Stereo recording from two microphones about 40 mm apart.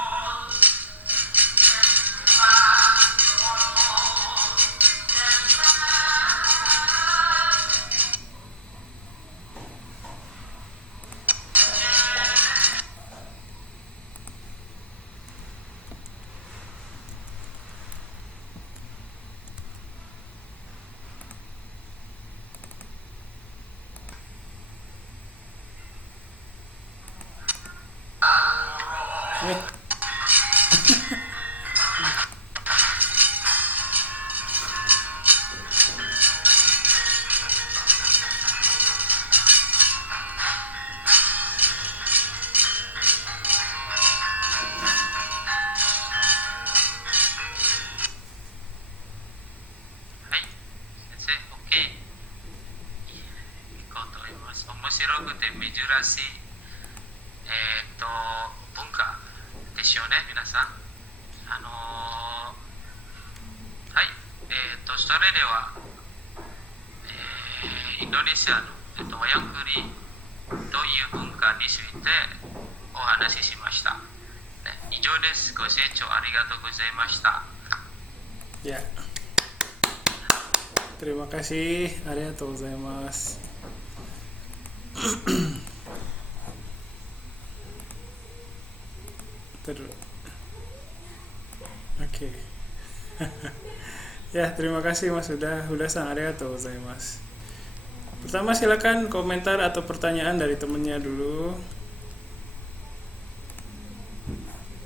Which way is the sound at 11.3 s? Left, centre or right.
Right.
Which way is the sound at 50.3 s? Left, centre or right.
Right.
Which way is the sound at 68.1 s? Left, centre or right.
Right.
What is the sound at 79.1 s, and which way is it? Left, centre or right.
Finger snapping, centre.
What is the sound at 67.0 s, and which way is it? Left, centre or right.
Mechanisms, right.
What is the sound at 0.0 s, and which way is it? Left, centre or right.
Music, right.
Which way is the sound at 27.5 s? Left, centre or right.
Right.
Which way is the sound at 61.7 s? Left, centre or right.
Right.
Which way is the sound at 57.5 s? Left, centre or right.
Right.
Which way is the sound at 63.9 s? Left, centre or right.
Right.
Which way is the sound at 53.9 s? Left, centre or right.
Right.